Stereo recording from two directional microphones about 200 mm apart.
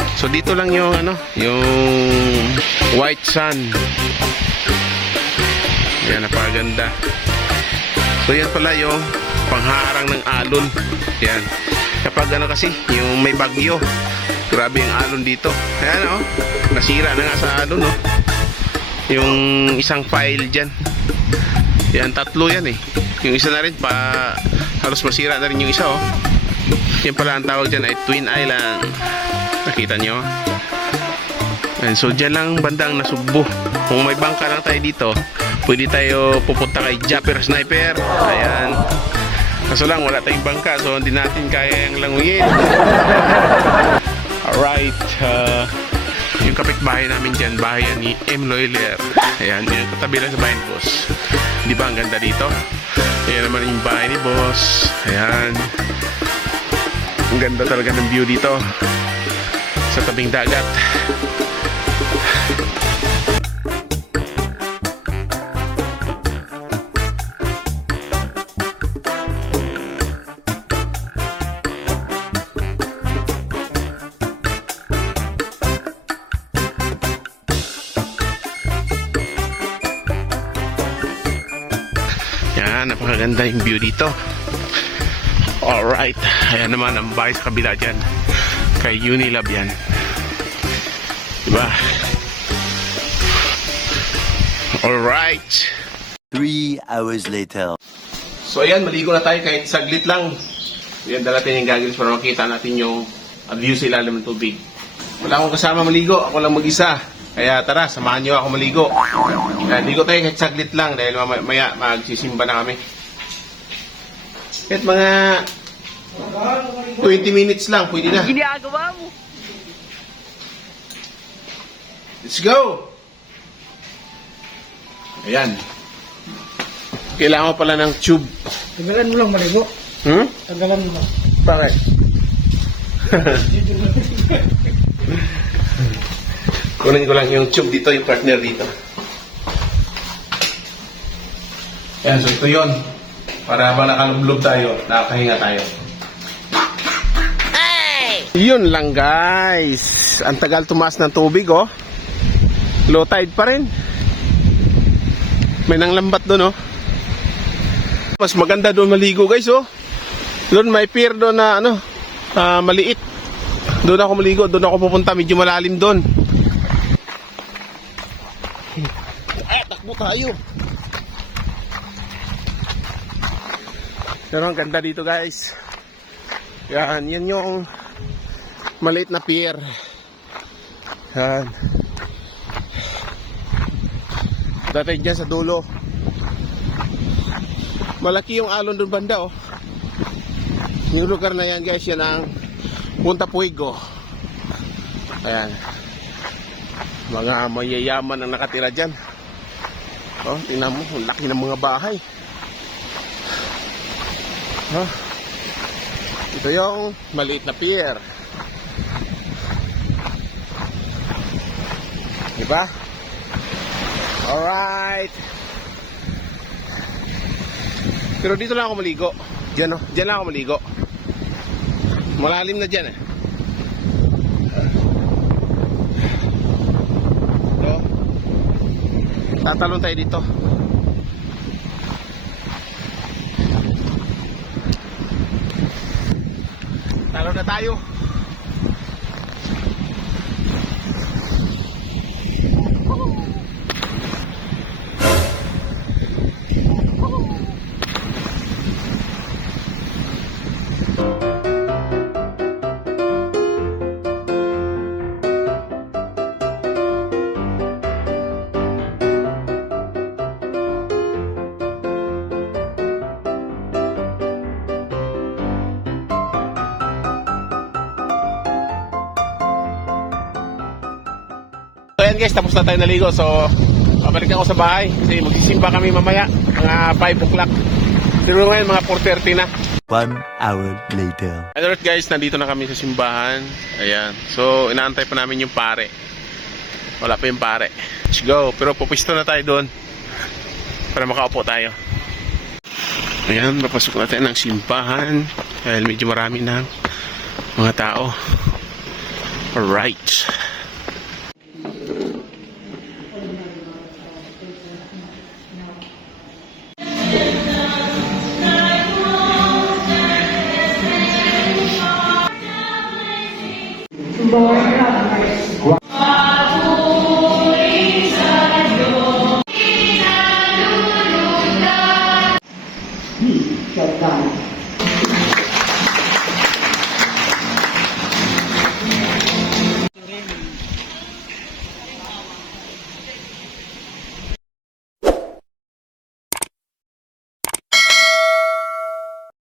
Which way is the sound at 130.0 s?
10° left (ahead or behind).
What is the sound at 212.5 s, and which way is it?
Speech, 15° left (ahead or behind).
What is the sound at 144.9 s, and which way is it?
Speech, 15° right (ahead or behind).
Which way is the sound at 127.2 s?
Centre (ahead or behind).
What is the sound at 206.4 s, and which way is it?
Speech, 20° left (ahead or behind).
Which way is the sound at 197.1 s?
20° left (ahead or behind).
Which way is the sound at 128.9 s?
55° right (ahead or behind).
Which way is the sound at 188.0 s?
25° left (ahead or behind).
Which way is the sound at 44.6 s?
25° left (ahead or behind).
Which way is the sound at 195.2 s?
20° left (ahead or behind).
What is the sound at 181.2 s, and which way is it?
A man's voice, 15° left (ahead or behind).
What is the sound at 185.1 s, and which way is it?
A man's voice, 20° left (ahead or behind).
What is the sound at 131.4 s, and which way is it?
Speech, 15° left (ahead or behind).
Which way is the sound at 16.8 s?
5° left (ahead or behind).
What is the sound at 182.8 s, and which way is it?
Walk, 30° left (ahead or behind).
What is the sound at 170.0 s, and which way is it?
Speech, 25° left (ahead or behind).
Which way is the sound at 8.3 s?
15° left (ahead or behind).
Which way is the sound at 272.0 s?
Centre (ahead or behind).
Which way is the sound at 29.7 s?
5° left (ahead or behind).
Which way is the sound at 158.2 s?
Centre (ahead or behind).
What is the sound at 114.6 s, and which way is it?
A man's voice, 5° right (ahead or behind).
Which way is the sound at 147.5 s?
Centre (ahead or behind).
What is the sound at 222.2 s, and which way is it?
Speech, 30° left (ahead or behind).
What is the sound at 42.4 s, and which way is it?
Speech, centre (ahead or behind).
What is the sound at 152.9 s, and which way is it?
Speech, 10° left (ahead or behind).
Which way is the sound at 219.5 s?
15° left (ahead or behind).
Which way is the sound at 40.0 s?
10° left (ahead or behind).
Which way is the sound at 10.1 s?
Centre (ahead or behind).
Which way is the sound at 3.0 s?
5° left (ahead or behind).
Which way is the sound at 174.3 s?
15° left (ahead or behind).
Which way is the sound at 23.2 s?
Centre (ahead or behind).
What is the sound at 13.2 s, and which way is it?
Speech, 15° left (ahead or behind).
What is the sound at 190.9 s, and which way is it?
Speech, 20° left (ahead or behind).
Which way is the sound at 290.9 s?
5° left (ahead or behind).